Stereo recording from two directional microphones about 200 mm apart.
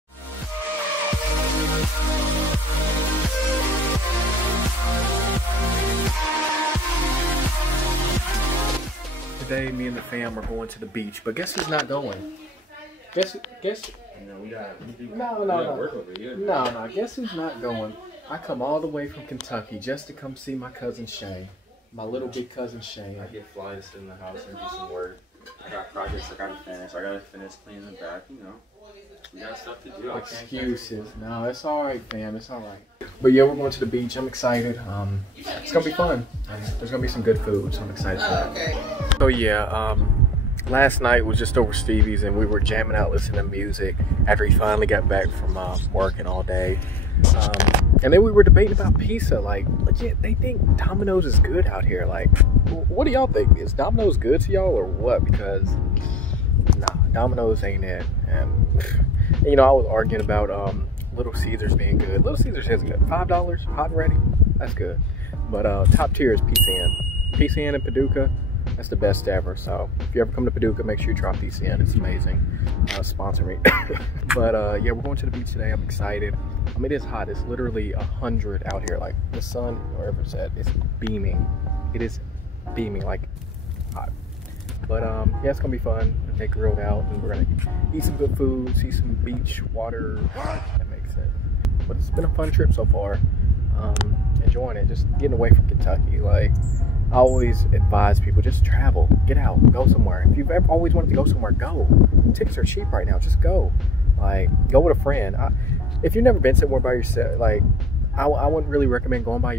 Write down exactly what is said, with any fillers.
Today, me and the fam are going to the beach, but guess who's not going? Guess, guess. No, we got. We do, no, no, we no. Work over here. No, no. Guess who's not going? I come all the way from Kentucky just to come see my cousin Shay, my little big cousin Shay. I get fly to sit in the house and do some work. I got projects I gotta finish. I gotta finish cleaning the back. You know, we got stuff to do. Excuses. No, it's all right, fam. It's all right. But yeah, we're going to the beach. I'm excited. Um, it's gonna be fun. Um, there's gonna be some good food, so I'm excited for that. Okay. So yeah, um, last night was just over Stevie's and we were jamming out listening to music after he finally got back from uh, working all day. Um, and then we were debating about pizza. Like, legit, they think Domino's is good out here. Like, what do y'all think? Is Domino's good to y'all or what? Because, nah, Domino's ain't it. And, you know, I was arguing about um, Little Caesars being good. Little Caesars is good. five dollars, hot and ready, that's good. But uh, top tier is Pizza Inn. Pizza Inn in Paducah. That's the best ever. So if you ever come to Paducah, make sure you try Pizza Inn. It's amazing. Uh, sponsor me. But uh, yeah, we're going to the beach today. I'm excited. I mean, it's hot. It's literally a hundred out here. Like the sun, wherever it's at, it's beaming. It is beaming like hot. But um, yeah, it's gonna be fun. They grilled out, and we're gonna eat some good food, see some beach water. That makes sense. But it's been a fun trip so far. Um, enjoying it. Just getting away from Kentucky. Like, I always advise people, just travel, get out, go somewhere. If you've ever always wanted to go somewhere, go. Tickets are cheap right now, just go. Like, go with a friend. I, if you've never been somewhere by yourself, like, I, I wouldn't really recommend going by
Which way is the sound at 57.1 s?
10° left (ahead or behind).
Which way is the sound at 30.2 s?
20° left (ahead or behind).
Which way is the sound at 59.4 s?
10° left (ahead or behind).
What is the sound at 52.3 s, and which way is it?
Speech, 5° right (ahead or behind).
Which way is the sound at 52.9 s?
15° left (ahead or behind).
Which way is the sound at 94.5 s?
5° left (ahead or behind).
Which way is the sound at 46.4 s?
15° left (ahead or behind).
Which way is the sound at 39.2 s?
10° left (ahead or behind).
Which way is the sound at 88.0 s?
10° left (ahead or behind).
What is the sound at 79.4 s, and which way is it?
Speech, 15° left (ahead or behind).